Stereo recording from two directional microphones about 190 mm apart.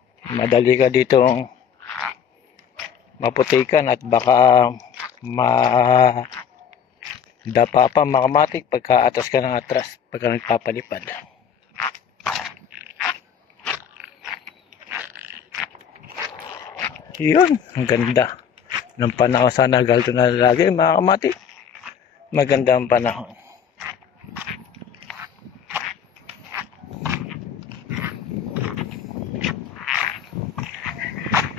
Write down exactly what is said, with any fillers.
madali ka dito maputikan at baka madapa pa makamatik pagka atas ka ng atras pagka nagpapalipad. Yun, ang ganda ng panahon. Sana galto na lagi mga kamatik. Maganda ang panahon.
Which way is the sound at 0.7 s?
50° left (ahead or behind).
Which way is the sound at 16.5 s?
15° left (ahead or behind).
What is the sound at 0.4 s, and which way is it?
A man's voice, 25° left (ahead or behind).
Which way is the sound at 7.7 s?
25° left (ahead or behind).